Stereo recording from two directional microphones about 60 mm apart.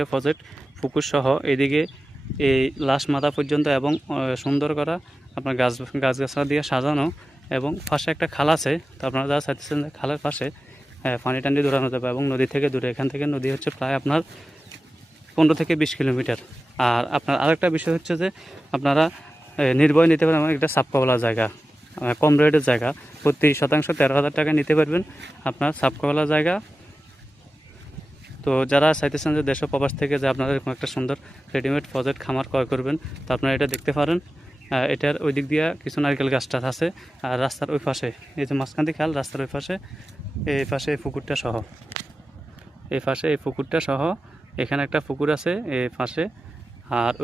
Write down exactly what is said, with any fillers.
Project পুকুর সহ এদিকে এই লাশ মাথা পর্যন্ত এবং সুন্দর করা আপনার গাছ গাছগাছড়া দিয়ে সাজানো এবং পাশে একটা খাল আছে। তো আপনারা যারা চাইতেছেন খালের পাশে পানি টানি দৌড়ানো যাবে এবং নদী থেকে দূরে, এখান থেকে নদী হচ্ছে প্রায় আপনার পনেরো থেকে বিশ কিলোমিটার। আর আপনার আরেকটা বিষয় হচ্ছে যে আপনারা নির্ভয় নিতে পারেন, আমার একটা সাবকবলা জায়গা, কম রেটের জায়গা, প্রতি শতাংশ তেরো হাজার টাকা নিতে পারবেন আপনার সাবকবলা জায়গা। তো যারা চাইতেছেন যে দেশ প্রবাস থেকে যে আপনারা এরকম একটা সুন্দর রেডিমেড প্রজেক্ট খামার ক্রয় করবেন, তো আপনারা এটা দেখতে পারেন। এটার ওই দিক দিয়ে কিছু নারকেল গাছটা আছে, আর রাস্তার ওই পাশে এই যে মাঝখান থেকে খাল, রাস্তার ওই পাশে এই পাশে এই পুকুরটা সহ, এই পাশে এই পুকুরটা সহ এখানে একটা পুকুর আছে এই পাশে। আর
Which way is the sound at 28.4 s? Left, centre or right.
Centre.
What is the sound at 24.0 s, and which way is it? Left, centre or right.
Speech, left.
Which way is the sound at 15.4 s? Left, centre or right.
Centre.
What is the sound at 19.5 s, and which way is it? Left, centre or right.
Speech, centre.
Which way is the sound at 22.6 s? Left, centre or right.
Centre.